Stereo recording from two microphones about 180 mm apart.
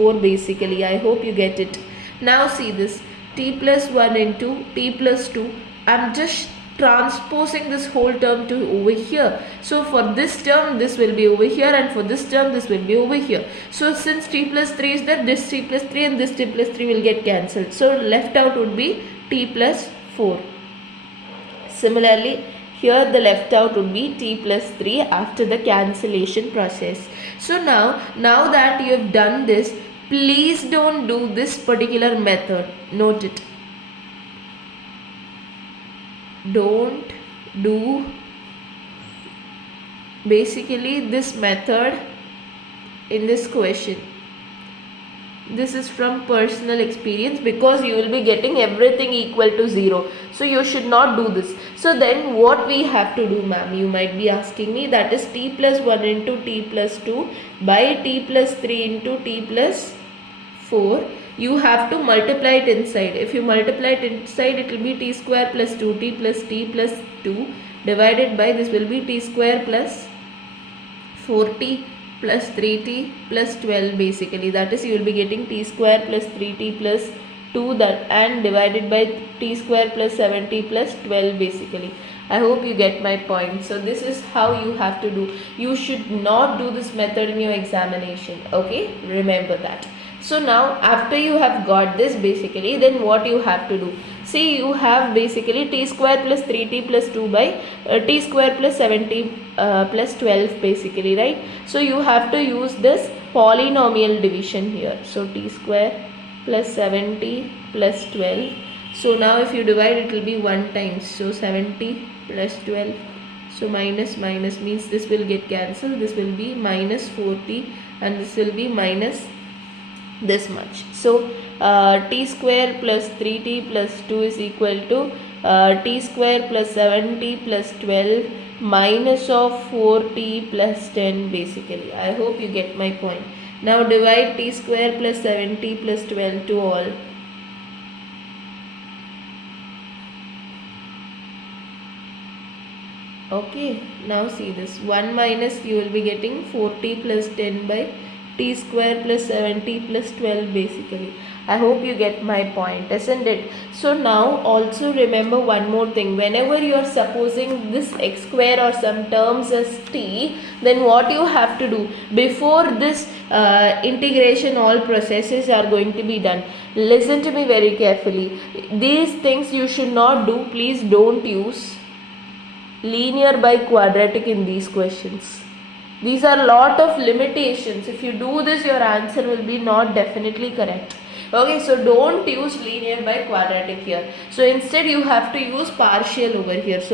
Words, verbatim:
four basically. I hope you get it. Now see this, t plus one into t plus two. I'm just transposing this whole term to over here. So for this term this will be over here, and for this term this will be over here. So since t plus three is there, this t plus three and this t plus three will get cancelled. So left out would be t plus four. Similarly, here the left out would be t plus three after the cancellation process. So now, now that you have done this, please don't do this particular method. Note it. Don't do basically this method in this question. This is from personal experience, because you will be getting everything equal to zero. So you should not do this. So then what we have to do, ma'am, you might be asking me, that is t plus one into t plus two by t plus three into t plus four. You have to multiply it inside. If you multiply it inside, it will be t square plus two t plus t plus two divided by this will be t square plus four t plus three t plus twelve basically. That is, you will be getting t square plus three t plus two that and divided by t square plus seven t plus twelve basically. I hope you get my point. So this is how you have to do. You should not do this method in your examination. Okay, remember that. So now after you have got this basically, then what you have to do, see, you have basically t square plus three t plus two by uh, t square plus seven t uh, plus twelve basically, right? So you have to use this polynomial division here. So t square plus seven t plus twelve. So now if you divide, it will be one times. So seventy plus twelve. So minus minus means this will get cancelled. This will be minus forty and this will be minus this much. So uh, t square plus three t plus two is equal to uh, t square plus seven t plus twelve minus of four t plus ten basically. I hope you get my point. Now divide t square plus seven t plus twelve to all. Okay, now see this, one minus you will be getting four t plus ten by t square plus seven t plus twelve basically. I hope you get my point, isn't it? So now also remember one more thing. Whenever you are supposing this x square or some terms as t, then what you have to do before this uh, integration, all processes are going to be done. Listen to me very carefully. These things you should not do. Please don't use linear by quadratic in these questions. These are a lot of limitations. If you do this, your answer will be not definitely correct. Okay, so don't use linear by quadratic here. So instead you have to use partial over here. So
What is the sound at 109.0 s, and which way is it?
A woman's voice, 50° right (ahead or behind).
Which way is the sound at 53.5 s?
50° right (ahead or behind).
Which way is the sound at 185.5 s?
50° right (ahead or behind).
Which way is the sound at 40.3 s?
55° right (ahead or behind).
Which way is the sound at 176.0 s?
25° right (ahead or behind).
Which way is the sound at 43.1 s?
55° right (ahead or behind).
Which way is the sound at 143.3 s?
35° right (ahead or behind).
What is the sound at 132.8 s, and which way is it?
A woman's voice, 40° right (ahead or behind).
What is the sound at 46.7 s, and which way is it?
A woman's voice, 60° right (ahead or behind).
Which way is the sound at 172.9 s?
30° right (ahead or behind).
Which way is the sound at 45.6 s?
65° right (ahead or behind).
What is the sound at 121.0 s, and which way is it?
A woman's voice, 35° right (ahead or behind).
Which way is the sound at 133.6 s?
50° right (ahead or behind).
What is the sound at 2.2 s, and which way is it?
A woman's voice, 60° right (ahead or behind).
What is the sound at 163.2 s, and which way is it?
Music, 45° right (ahead or behind).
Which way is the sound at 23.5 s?
40° right (ahead or behind).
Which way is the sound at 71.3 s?
60° right (ahead or behind).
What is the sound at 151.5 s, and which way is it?
Speech, 25° right (ahead or behind).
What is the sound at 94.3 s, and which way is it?
A woman's voice, 35° right (ahead or behind).